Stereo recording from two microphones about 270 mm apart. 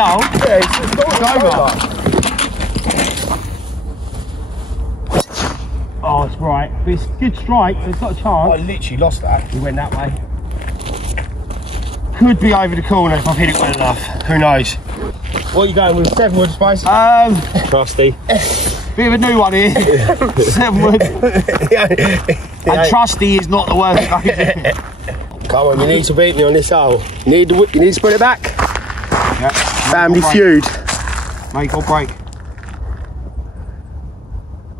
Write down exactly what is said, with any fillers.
out. Yeah, it's just going over. Oh, it's right. But it's a good strike, so it's got a chance. I literally lost that. He went that way. Could be over the corner if I've hit it well enough. Who knows? What are you going with? Seven wood, Spice? Um, Trusty. Bit of a new one here. Seven wood. And Trusty is not the worst. Come on, you need to beat me on this hole. You need to, you need to put it back. Yep. Family feud. Make or break.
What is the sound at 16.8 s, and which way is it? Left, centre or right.
Speech, centre.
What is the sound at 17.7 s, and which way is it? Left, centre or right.
Speech, right.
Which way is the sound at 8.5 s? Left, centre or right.
Left.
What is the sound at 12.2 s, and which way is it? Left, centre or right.
Speech, centre.